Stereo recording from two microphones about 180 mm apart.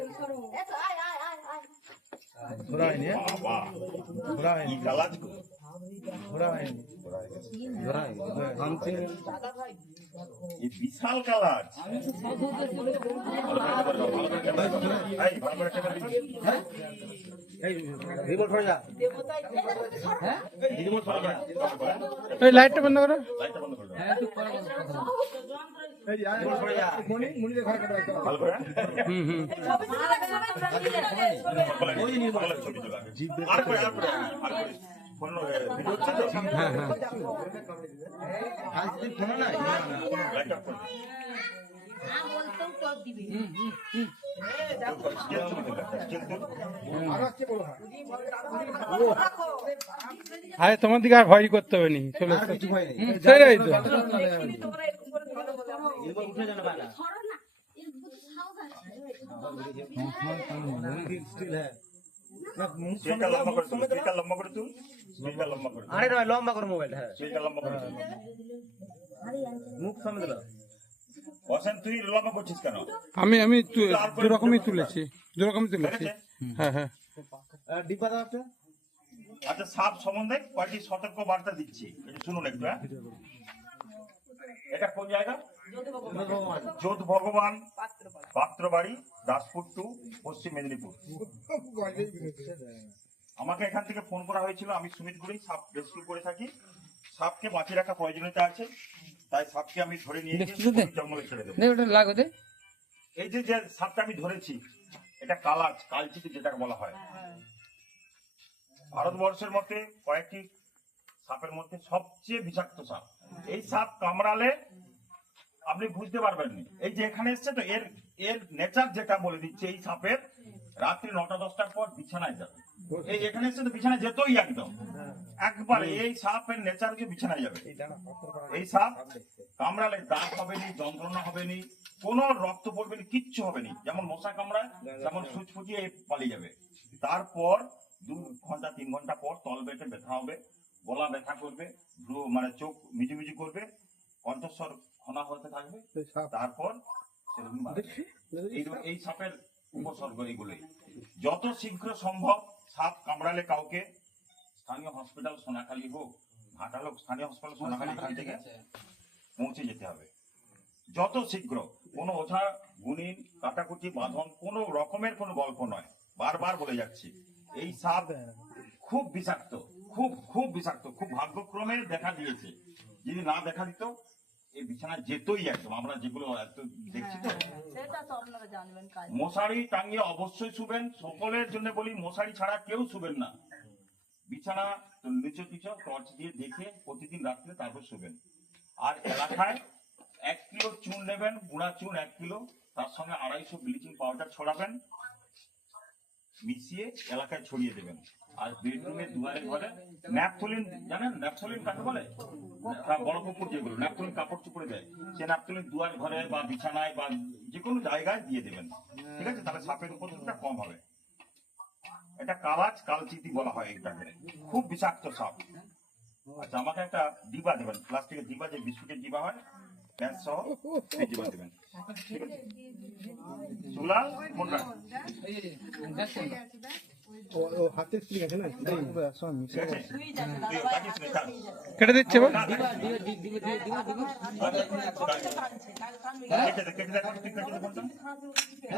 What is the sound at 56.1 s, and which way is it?
A man's voice, 70° left (ahead or behind).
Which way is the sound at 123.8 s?
5° right (ahead or behind).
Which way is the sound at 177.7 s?
15° left (ahead or behind).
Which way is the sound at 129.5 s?
Centre (ahead or behind).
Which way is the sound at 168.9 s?
Centre (ahead or behind).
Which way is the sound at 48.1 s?
20° left (ahead or behind).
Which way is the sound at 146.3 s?
Centre (ahead or behind).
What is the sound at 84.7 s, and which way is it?
A man's voice, 10° right (ahead or behind).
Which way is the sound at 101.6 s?
75° right (ahead or behind).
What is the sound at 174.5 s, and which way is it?
Speech, centre (ahead or behind).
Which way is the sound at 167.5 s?
Centre (ahead or behind).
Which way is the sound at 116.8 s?
10° right (ahead or behind).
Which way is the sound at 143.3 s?
Centre (ahead or behind).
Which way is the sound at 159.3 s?
Centre (ahead or behind).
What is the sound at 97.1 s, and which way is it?
A man's voice, centre (ahead or behind).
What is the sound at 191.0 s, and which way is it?
A man's voice, 5° left (ahead or behind).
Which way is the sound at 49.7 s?
5° left (ahead or behind).